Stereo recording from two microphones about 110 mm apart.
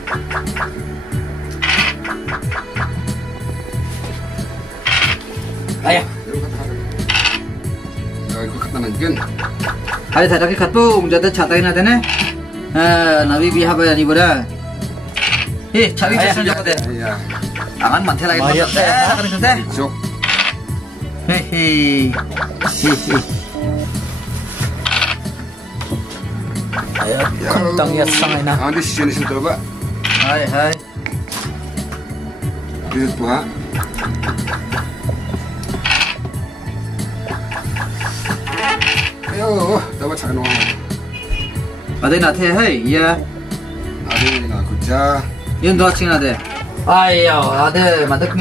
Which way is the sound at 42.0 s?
Centre (ahead or behind).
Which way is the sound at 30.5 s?
15° left (ahead or behind).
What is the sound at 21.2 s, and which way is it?
Speech, 20° left (ahead or behind).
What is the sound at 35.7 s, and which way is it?
Music, 5° left (ahead or behind).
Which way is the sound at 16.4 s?
10° left (ahead or behind).